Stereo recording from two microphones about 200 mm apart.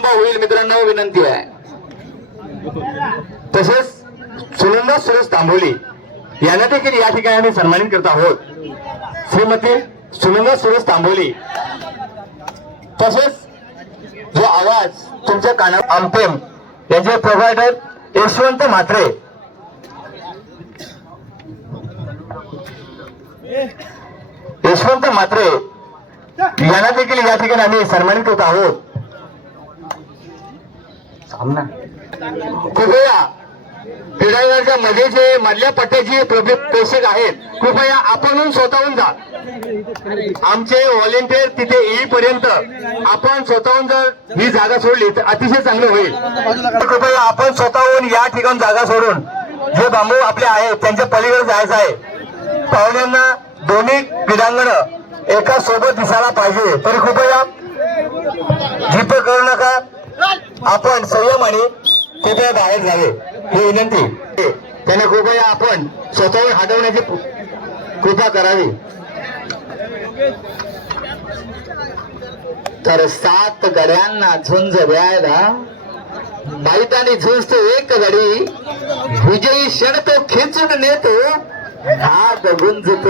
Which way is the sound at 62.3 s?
45° left (ahead or behind).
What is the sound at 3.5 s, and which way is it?
A man's voice, 45° right (ahead or behind).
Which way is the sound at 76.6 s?
45° right (ahead or behind).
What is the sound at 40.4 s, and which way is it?
A man's voice, 40° right (ahead or behind).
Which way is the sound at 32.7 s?
45° right (ahead or behind).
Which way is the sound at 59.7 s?
5° right (ahead or behind).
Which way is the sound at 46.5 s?
15° left (ahead or behind).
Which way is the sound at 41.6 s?
45° right (ahead or behind).